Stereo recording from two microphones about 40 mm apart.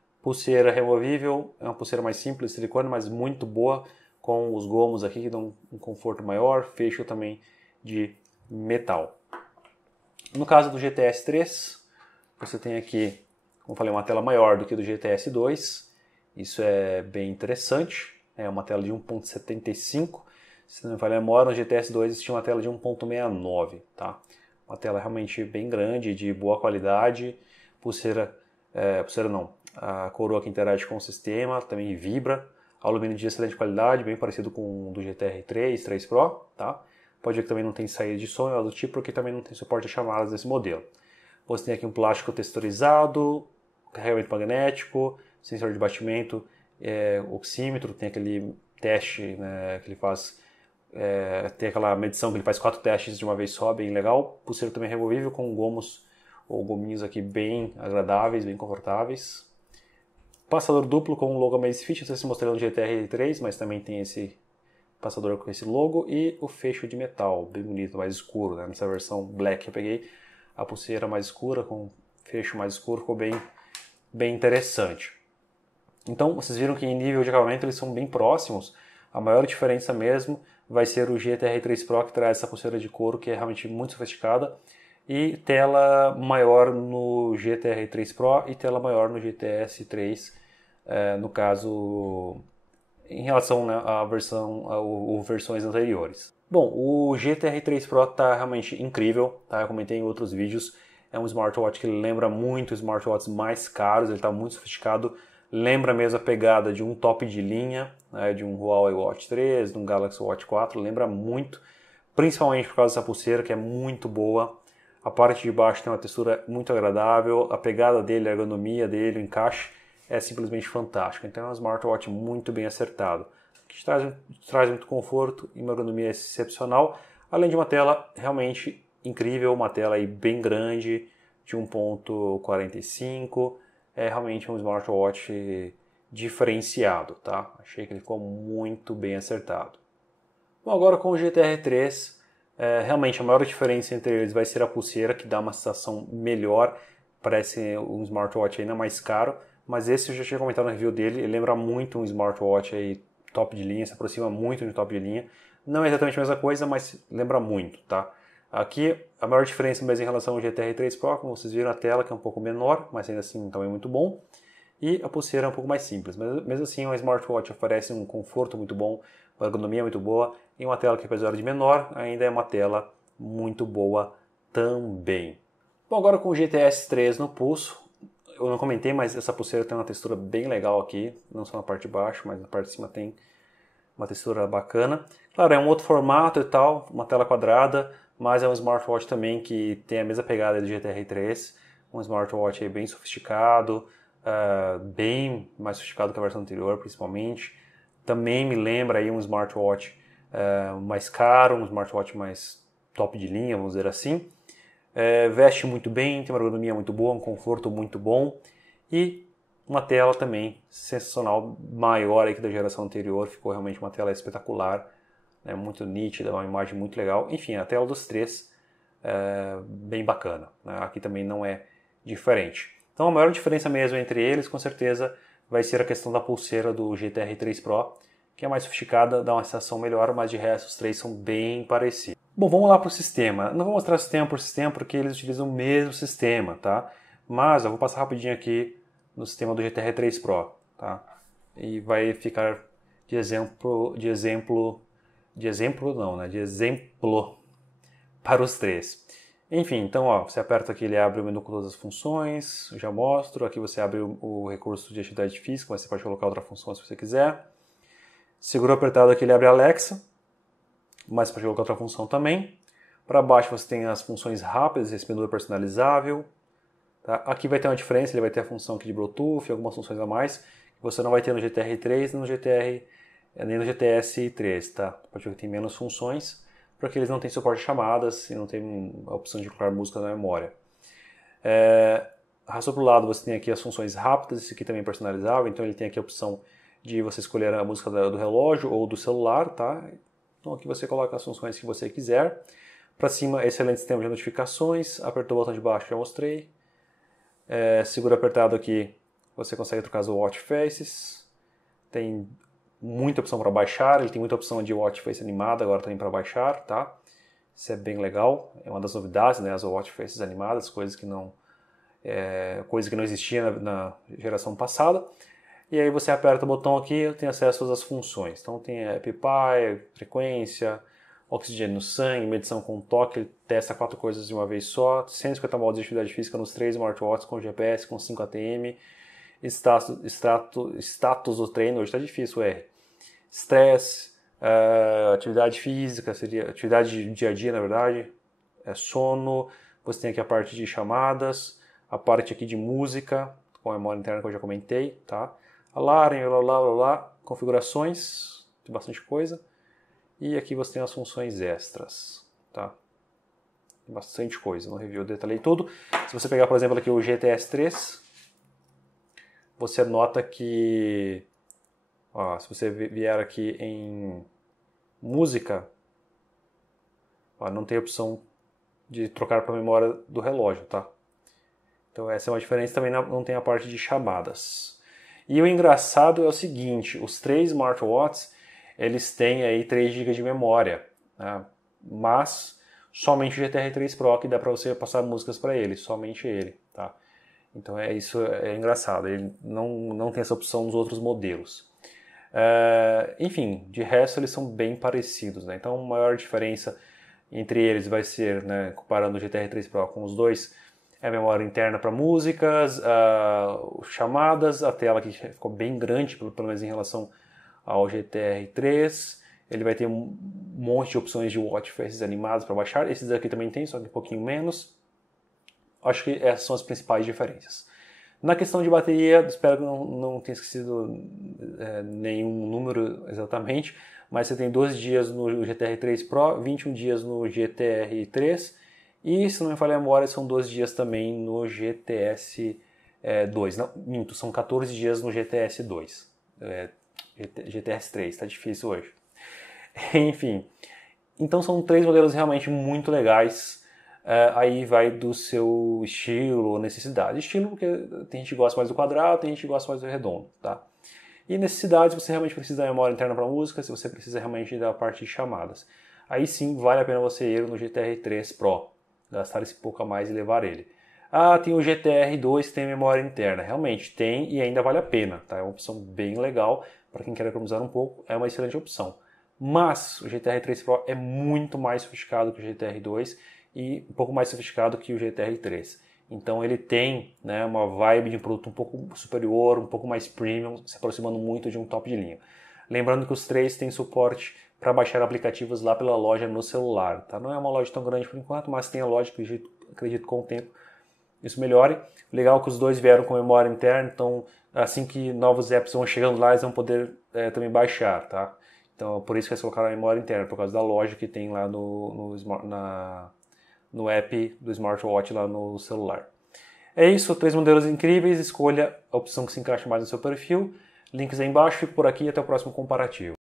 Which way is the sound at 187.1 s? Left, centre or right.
Centre.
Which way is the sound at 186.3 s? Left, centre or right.
Right.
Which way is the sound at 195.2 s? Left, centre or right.
Centre.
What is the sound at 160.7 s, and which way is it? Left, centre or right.
Speech, right.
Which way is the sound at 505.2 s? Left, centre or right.
Centre.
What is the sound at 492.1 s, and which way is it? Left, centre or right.
Speech, centre.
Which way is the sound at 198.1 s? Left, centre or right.
Right.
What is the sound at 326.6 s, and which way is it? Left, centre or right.
Speech, right.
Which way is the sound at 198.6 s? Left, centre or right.
Centre.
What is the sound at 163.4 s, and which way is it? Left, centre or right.
Speech, centre.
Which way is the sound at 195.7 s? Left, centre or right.
Centre.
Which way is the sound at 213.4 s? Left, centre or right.
Right.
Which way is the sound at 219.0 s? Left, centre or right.
Right.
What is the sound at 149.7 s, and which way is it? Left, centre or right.
Speech, right.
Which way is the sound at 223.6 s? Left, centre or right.
Centre.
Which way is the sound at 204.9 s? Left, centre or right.
Right.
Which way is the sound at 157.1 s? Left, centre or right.
Centre.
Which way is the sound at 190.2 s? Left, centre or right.
Centre.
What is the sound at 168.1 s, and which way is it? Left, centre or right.
Speech, right.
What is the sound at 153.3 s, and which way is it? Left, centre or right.
Speech, right.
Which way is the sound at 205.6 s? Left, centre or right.
Right.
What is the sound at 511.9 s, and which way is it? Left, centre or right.
Speech, right.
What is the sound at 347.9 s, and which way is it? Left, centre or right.
Speech, right.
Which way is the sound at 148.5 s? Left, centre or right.
Centre.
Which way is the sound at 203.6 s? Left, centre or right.
Right.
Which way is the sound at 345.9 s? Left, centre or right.
Right.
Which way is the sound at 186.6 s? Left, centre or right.
Right.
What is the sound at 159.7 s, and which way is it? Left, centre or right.
Speech, right.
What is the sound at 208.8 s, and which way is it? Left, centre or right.
Speech, right.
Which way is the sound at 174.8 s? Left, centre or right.
Centre.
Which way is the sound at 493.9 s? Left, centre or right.
Right.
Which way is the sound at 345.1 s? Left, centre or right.
Centre.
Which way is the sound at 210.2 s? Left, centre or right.
Centre.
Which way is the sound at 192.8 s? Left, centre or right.
Right.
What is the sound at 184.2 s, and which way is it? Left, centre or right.
Speech, right.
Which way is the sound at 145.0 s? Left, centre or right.
Right.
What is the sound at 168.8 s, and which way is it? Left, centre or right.
Speech, centre.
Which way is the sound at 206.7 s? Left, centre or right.
Right.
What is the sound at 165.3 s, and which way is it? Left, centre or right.
Speech, right.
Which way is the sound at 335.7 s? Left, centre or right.
Centre.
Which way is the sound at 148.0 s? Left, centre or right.
Right.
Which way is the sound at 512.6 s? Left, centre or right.
Centre.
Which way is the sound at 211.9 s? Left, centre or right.
Right.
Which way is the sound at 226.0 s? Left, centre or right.
Right.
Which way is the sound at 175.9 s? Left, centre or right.
Centre.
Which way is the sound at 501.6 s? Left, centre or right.
Centre.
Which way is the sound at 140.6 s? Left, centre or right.
Right.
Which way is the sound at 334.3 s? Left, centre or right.
Centre.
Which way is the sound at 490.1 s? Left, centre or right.
Right.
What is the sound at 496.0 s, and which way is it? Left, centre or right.
Speech, centre.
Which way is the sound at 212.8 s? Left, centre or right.
Right.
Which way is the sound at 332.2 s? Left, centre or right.
Centre.